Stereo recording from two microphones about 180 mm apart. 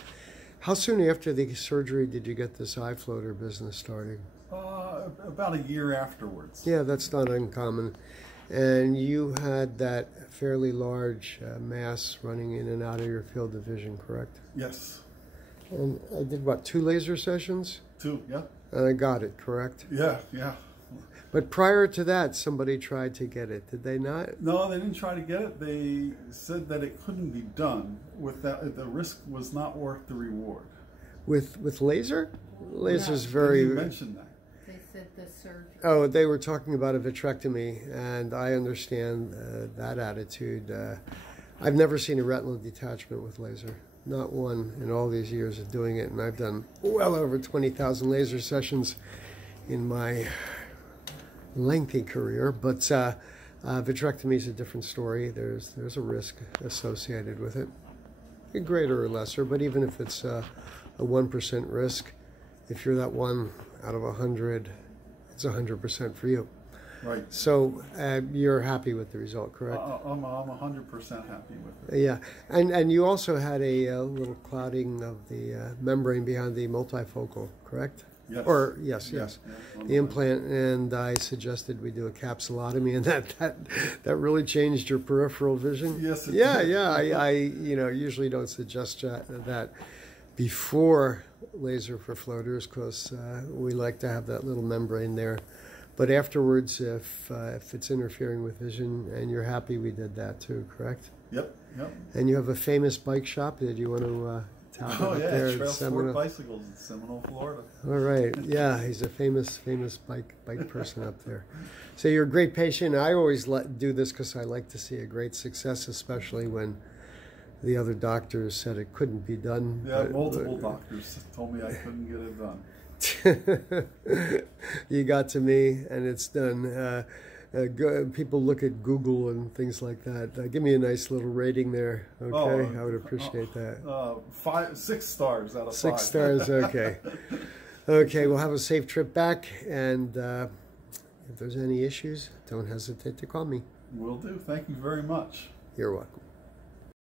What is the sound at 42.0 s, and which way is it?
Speech, centre (ahead or behind).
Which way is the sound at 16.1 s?
20° left (ahead or behind).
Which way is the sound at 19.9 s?
15° right (ahead or behind).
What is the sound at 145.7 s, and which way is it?
Speech, centre (ahead or behind).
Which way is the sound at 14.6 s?
15° right (ahead or behind).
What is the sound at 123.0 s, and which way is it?
Speech, centre (ahead or behind).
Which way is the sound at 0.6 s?
Centre (ahead or behind).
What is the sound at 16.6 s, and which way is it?
Speech, 5° right (ahead or behind).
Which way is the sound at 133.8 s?
15° right (ahead or behind).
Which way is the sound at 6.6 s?
Centre (ahead or behind).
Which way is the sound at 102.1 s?
Centre (ahead or behind).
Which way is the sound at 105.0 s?
10° right (ahead or behind).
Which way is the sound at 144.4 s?
15° right (ahead or behind).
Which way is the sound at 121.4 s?
20° right (ahead or behind).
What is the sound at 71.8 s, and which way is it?
Speech, 5° right (ahead or behind).